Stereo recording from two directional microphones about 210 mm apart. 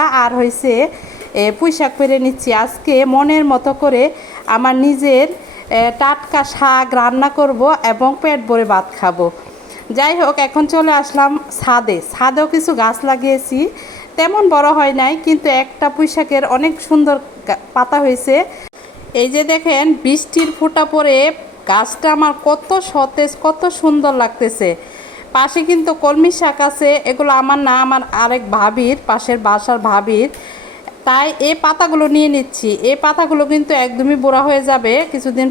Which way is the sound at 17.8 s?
15° left (ahead or behind).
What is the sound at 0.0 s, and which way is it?
A woman's voice, 15° left (ahead or behind).